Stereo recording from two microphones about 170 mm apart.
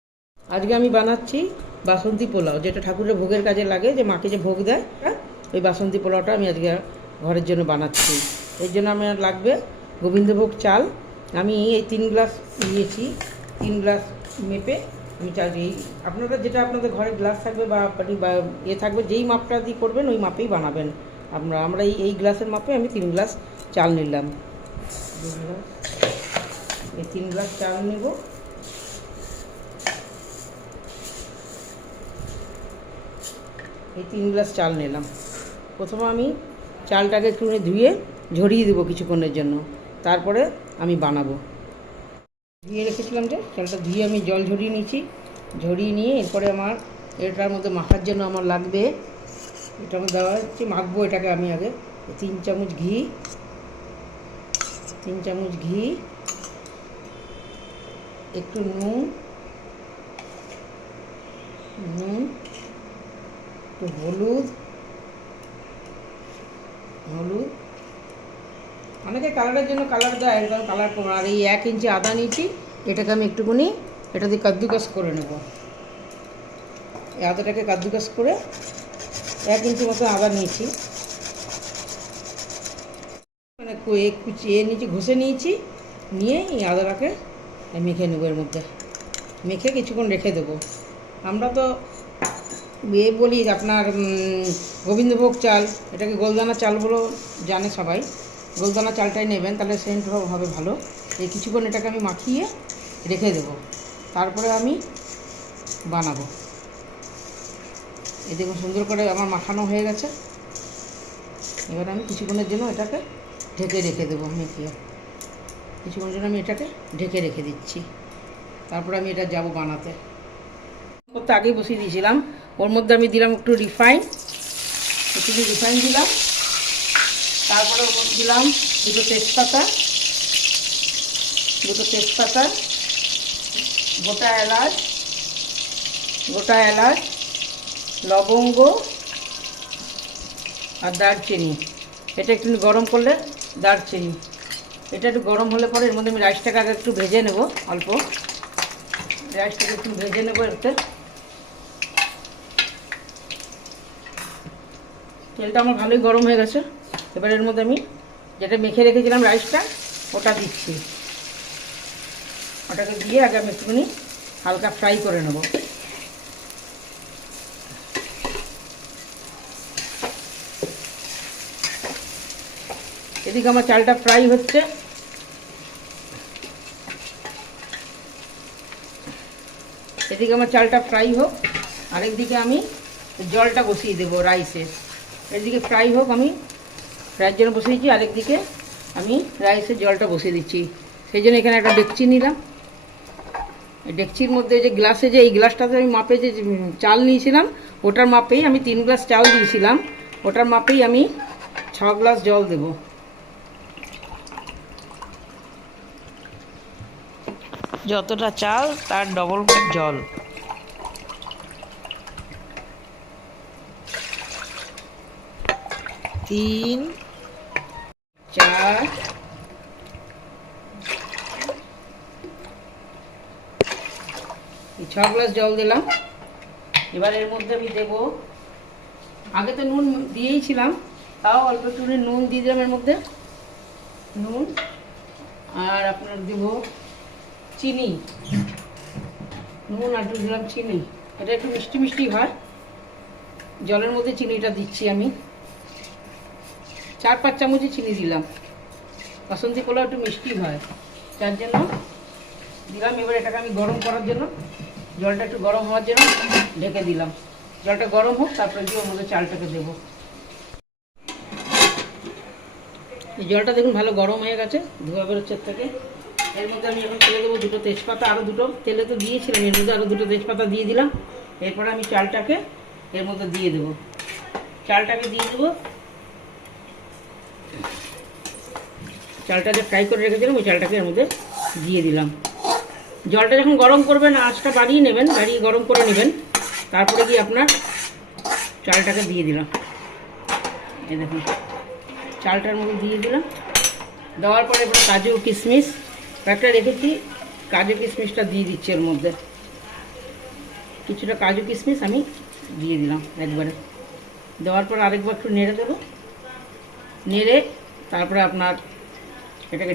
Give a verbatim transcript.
আজকে আমি বানাচ্ছি বাসন্তী পোলাও, যেটা ঠাকুরের ভোগের কাজে লাগে, যে মাকে যে ভোগ দেয়, ওই বাসন্তী পোলাওটা আমি আজকে ঘরের জন্য বানাচ্ছি। এর জন্য আমার লাগবে গোবিন্দভোগ চাল। আমি এই তিন গ্লাস নিয়েছি, তিন গ্লাস মেপে আমি চাল। এই আপনারা যেটা আপনাদের ঘরে গ্লাস থাকবে বা বা এ থাকবে, যেই মাপটা দিয়ে করবেন ওই মাপেই বানাবেন। আমরা আমরা এই এই গ্লাসের মাপে আমি তিন গ্লাস চাল নিলাম। এই তিন গ্লাস চাল নেব। এই তিন গ্লাস চাল নিলাম। প্রথমে আমি চালটাকে একটু ধুয়ে ঝরিয়ে দেবো কিছুক্ষণের জন্য, তারপরে আমি বানাবো। ধুয়ে রেখেছিলাম, যে চালটা ধুয়ে আমি জল ঝরিয়ে নিয়েছি। ঝরিয়ে নিয়ে এরপরে আমার এটার মধ্যে মাখার জন্য আমার লাগবে, এটার মধ্যে দেওয়া হচ্ছে মাখবো এটাকে আমি আগে। তিন চামচ ঘি, তিন চামচ ঘি, একটু নুন, নুন একটু হলুদ, হলুদ অনেকে কালারের জন্য কালার দেয়, একদম কালার করবো। আর এই এক ইঞ্চি আদা নিয়েছি, এটাকে আমি একটুখানি এটা দিয়ে কাদ্দুকাস করে নেব। এই আদাটাকে কাদ্দুকাস করে এক ইঞ্চি মতো আদা নিয়েছি, মানে কুচিয়ে নিয়েছি, ঘষে নিয়েছি। নিয়ে এই আদাটাকে মেখে নেবো, এর মধ্যে মেখে কিছুক্ষণ রেখে দেবো। আমরা তো এ বলি আপনার গোবিন্দভোগ চাল, এটাকে গোলদানা চাল বলে জানে সবাই। গোলদানা চালটাই নেবেন, তাহলে সেন্ট হবে ভালো। এই কিছুক্ষণ এটাকে আমি মাখিয়ে রেখে দেবো, তারপরে আমি বানাবো। এই দেখুন সুন্দর করে আমার মাখানো হয়ে গেছে। এবার আমি কিছুক্ষণের জন্য এটাকে ঢেকে রেখে দেবো। মেখিয়ে কিছুক্ষণের জন্য আমি এটাকে ঢেকে রেখে দিচ্ছি, তারপরে আমি এটা যাব বানাতে। করতে আগেই বসিয়ে দিয়েছিলাম। ওর মধ্যে আমি দিলাম একটু রিফাইন, একটু রিফাইন দিলাম। তারপরে ওর মধ্যে দিলাম দুটো তেজপাতা, দুটো তেজপাতা, গোটা এলাচ, গোটা এলাচ, লবঙ্গ আর দারচিনি। এটা একটু গরম করলে দারচিনি, এটা একটু গরম হলে পরে এর মধ্যে আমি রাইসটাকে আগে একটু ভেজে নেব। অল্প রাইসটাকে একটু ভেজে নেবো এতে। তেলটা আমার ভালোই গরম হয়ে গেছে। এবার এর মধ্যে আমি যেটা মেখে রেখেছিলাম রাইসটা ওটা দিচ্ছি। ওটাকে দিয়ে আগে আমি একটুখানি হালকা ফ্রাই করে নেব। এদিকে আমার চালটা ফ্রাই হচ্ছে। এদিকে আমার চালটা ফ্রাই হোক, আরেকদিকে আমি জলটা বসিয়ে দেবো রাইসে। এদিকে ফ্রাই হোক, আমি ফ্রাইয়ের জন্য বসিয়েছি, আরেকদিকে আমি রাইসের জলটা বসিয়ে দিচ্ছি। সেই জন্য এখানে একটা ডেকচি নিলাম। ডেকচির মধ্যে যে গ্লাসে যে এই গ্লাসটাতে আমি মাপে যে চাল নিয়েছিলাম ওটার মাপেই আমি তিন গ্লাস চাল দিয়েছিলাম, ওটার মাপেই আমি ছ গ্লাস জল দেব। যতটা চাল তার ডবল জল। তিন চার ছ গ্লাস জল দিলাম। এবার এর মধ্যে আমি দেব, আগে তো নুন দিয়েইছিলাম, তাও অল্প একটু নুন দিয়ে দিলাম এর মধ্যে, নুন। আর আপনার দেব চিনি, নুন আর একটু দিলাম চিনি। এটা একটু মিষ্টি মিষ্টি হয়, জলের মধ্যে চিনিটা দিচ্ছি আমি। চার পাঁচ চামচই চিনি দিলাম, বাসন্তী পোলাও একটু মিষ্টি হয় তার জন্য দিলাম। এবার এটাকে আমি গরম করার জন্য, জলটা একটু গরম হওয়ার জন্য ঢেকে দিলাম। জলটা গরম হোক, তারপরে দিয়ে ওর মধ্যে চালটাকে দেবো। এই জলটা দেখুন ভালো গরম হয়ে গেছে, ধোয়া বেরোচ্ছে থেকে। এর মধ্যে আমি এখন তুলে দেবো দুটো তেজপাতা, আরও দুটো তেলে তো দিয়েছিলাম, এর মধ্যে আরও দুটো তেজপাতা দিয়ে দিলাম। এরপরে আমি চালটাকে এর মধ্যে দিয়ে দেবো, চালটাকে দিয়ে দেবো। চালটা যে ফ্রাই করে রেখেছিলাম ওই চালটাকে এর মধ্যে দিয়ে দিলাম। জলটা যখন গরম করবেন আঁচটা বাড়িয়ে নেবেন, বাড়িয়ে গরম করে নেবেন, তারপরে কি আপনার চালটাকে দিয়ে দিলাম। এই দেখুন চালটার মধ্যে দিয়ে দিলাম। দেওয়ার পরে এবার কাজু কিশমিশ একটা রেখেছি, কাজু কিশমিশটা দিয়ে দিচ্ছি এর মধ্যে। কিছুটা কাজু কিশমিশ আমি দিয়ে দিলাম একবারে। দেওয়ার পর আরেকবার একটু নেড়ে দেবো, নেড়ে তারপরে আপনার এটাকে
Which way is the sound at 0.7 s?
45° right (ahead or behind).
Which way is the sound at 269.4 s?
90° right.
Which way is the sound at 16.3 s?
45° right (ahead or behind).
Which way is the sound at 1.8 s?
60° right (ahead or behind).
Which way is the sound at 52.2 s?
10° right (ahead or behind).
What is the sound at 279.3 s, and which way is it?
Speech, 90° right.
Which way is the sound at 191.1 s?
90° right.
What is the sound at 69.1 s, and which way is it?
Speech, 40° right (ahead or behind).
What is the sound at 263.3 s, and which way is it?
Speech, 85° right.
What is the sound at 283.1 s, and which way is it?
Speech, 90° right.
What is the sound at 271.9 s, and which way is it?
Speech, 90° right.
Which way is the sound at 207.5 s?
Centre (ahead or behind).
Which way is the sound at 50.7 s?
45° right (ahead or behind).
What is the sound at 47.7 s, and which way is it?
A woman's voice, 25° right (ahead or behind).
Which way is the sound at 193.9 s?
90° right.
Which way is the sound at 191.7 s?
80° right.